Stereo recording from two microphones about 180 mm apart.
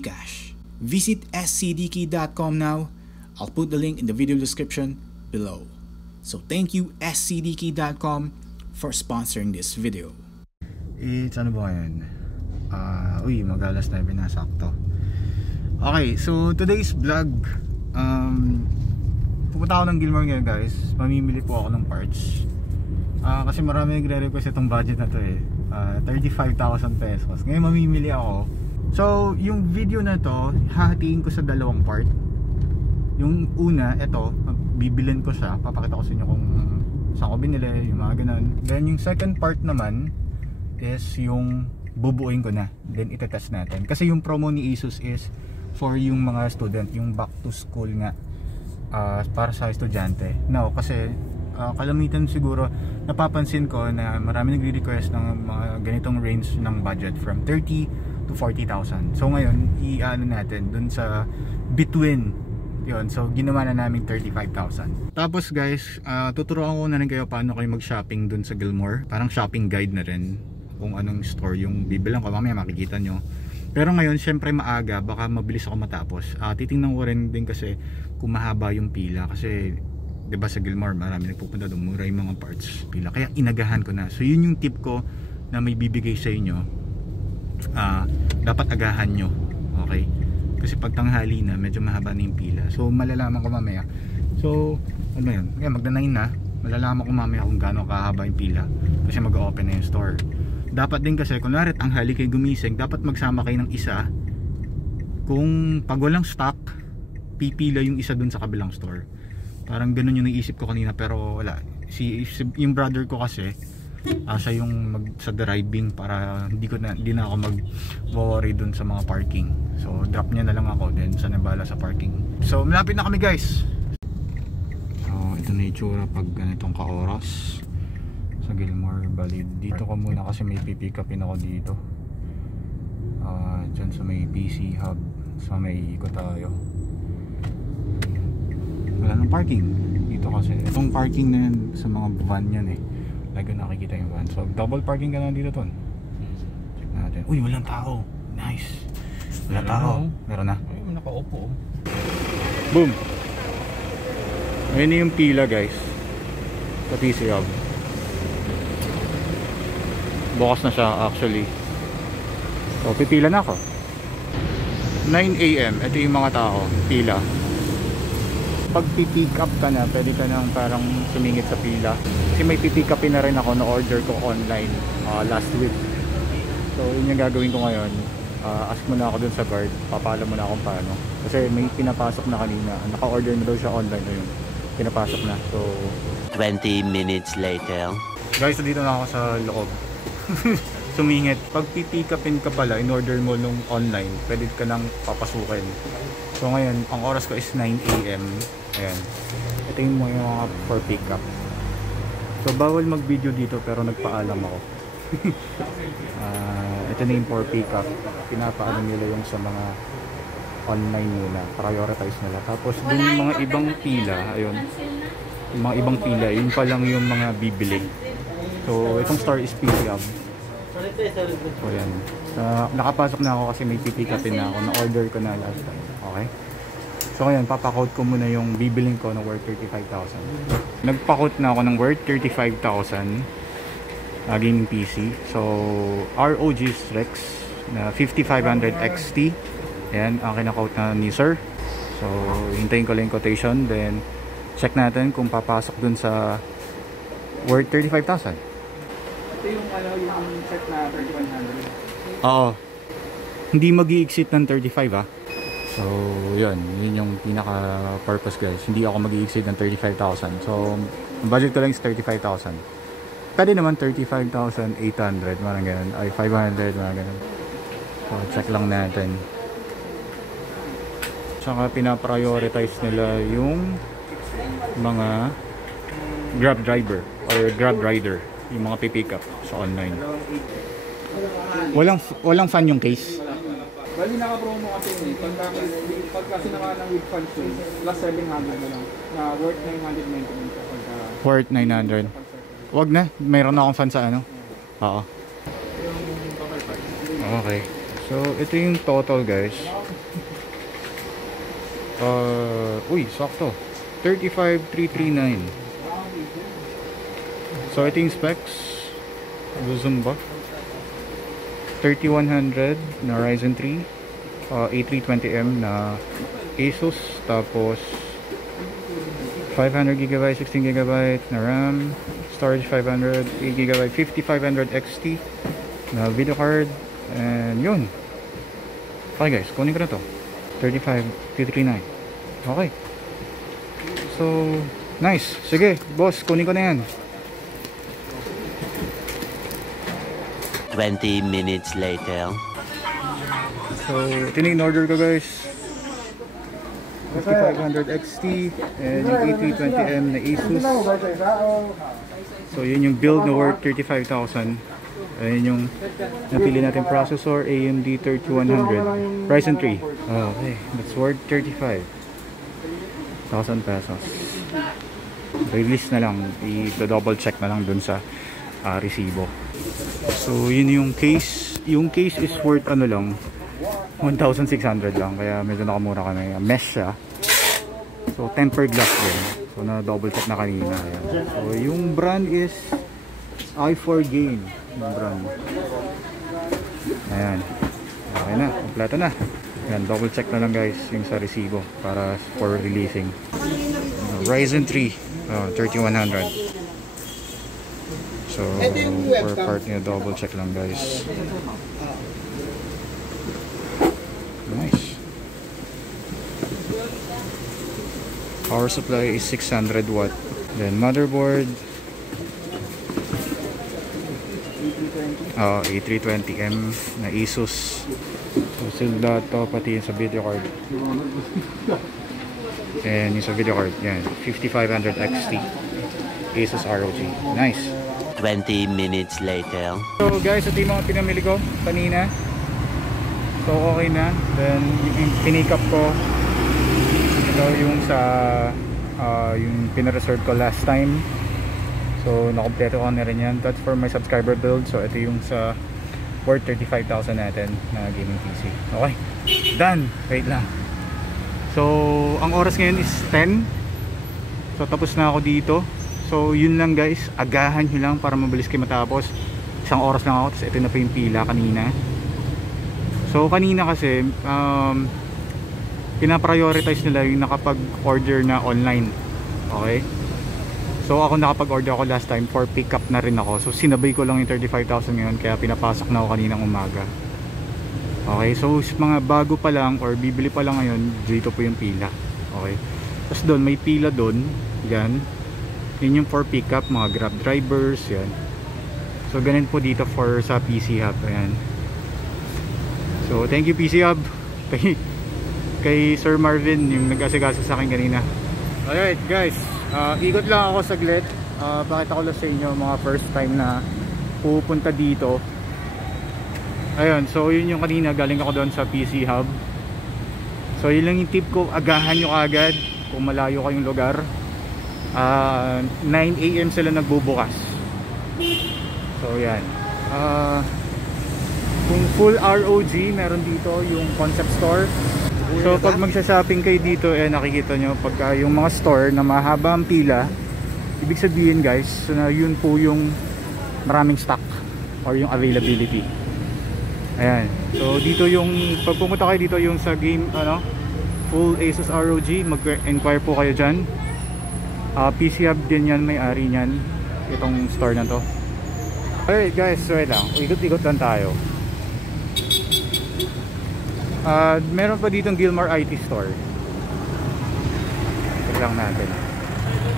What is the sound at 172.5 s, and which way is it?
Speech, 15° right (ahead or behind).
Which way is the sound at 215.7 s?
5° left (ahead or behind).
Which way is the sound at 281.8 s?
40° right (ahead or behind).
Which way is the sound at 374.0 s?
10° right (ahead or behind).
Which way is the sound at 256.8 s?
25° right (ahead or behind).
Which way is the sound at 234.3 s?
10° right (ahead or behind).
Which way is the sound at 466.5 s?
10° right (ahead or behind).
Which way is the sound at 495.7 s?
5° right (ahead or behind).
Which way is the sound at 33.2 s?
15° right (ahead or behind).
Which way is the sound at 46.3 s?
10° right (ahead or behind).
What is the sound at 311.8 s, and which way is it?
Speech, 5° right (ahead or behind).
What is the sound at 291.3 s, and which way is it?
Speech, 55° right (ahead or behind).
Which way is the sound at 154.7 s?
10° right (ahead or behind).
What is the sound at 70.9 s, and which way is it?
Speech, 10° right (ahead or behind).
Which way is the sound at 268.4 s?
20° right (ahead or behind).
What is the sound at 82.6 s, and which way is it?
Speech, 15° right (ahead or behind).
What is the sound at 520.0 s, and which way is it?
Speech, 20° right (ahead or behind).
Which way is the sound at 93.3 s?
15° right (ahead or behind).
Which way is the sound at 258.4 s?
25° right (ahead or behind).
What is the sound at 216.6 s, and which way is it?
Speech, 5° right (ahead or behind).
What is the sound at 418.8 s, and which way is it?
Speech, 5° right (ahead or behind).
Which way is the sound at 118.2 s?
10° right (ahead or behind).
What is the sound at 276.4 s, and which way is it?
Speech, 5° right (ahead or behind).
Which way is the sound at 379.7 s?
15° right (ahead or behind).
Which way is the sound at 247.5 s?
15° right (ahead or behind).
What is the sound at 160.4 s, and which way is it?
Speech, 5° right (ahead or behind).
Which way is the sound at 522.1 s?
15° right (ahead or behind).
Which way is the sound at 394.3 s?
Centre (ahead or behind).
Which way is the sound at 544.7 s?
15° right (ahead or behind).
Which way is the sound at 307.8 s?
Centre (ahead or behind).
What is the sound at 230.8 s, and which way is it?
Speech, centre (ahead or behind).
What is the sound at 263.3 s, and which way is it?
Speech, 20° right (ahead or behind).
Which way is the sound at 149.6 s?
Centre (ahead or behind).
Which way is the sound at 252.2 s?
30° right (ahead or behind).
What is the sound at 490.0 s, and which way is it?
Speech, 5° right (ahead or behind).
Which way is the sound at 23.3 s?
10° right (ahead or behind).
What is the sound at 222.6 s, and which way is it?
Speech, 15° right (ahead or behind).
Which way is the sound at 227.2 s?
10° right (ahead or behind).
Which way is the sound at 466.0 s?
10° right (ahead or behind).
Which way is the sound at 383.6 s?
10° right (ahead or behind).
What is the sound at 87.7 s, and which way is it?
Speech, 10° right (ahead or behind).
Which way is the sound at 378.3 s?
15° right (ahead or behind).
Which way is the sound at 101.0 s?
10° right (ahead or behind).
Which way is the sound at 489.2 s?
5° right (ahead or behind).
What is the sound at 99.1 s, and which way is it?
A man's voice, 10° right (ahead or behind).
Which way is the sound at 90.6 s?
5° right (ahead or behind).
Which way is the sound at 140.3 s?
10° left (ahead or behind).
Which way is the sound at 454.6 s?
10° right (ahead or behind).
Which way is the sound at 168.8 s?
20° right (ahead or behind).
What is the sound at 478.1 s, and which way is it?
Speech, 10° right (ahead or behind).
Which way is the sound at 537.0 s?
10° right (ahead or behind).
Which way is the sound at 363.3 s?
10° right (ahead or behind).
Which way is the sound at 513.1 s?
5° right (ahead or behind).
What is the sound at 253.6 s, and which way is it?
A man's voice, 50° right (ahead or behind).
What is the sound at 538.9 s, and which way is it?
Speech, 15° right (ahead or behind).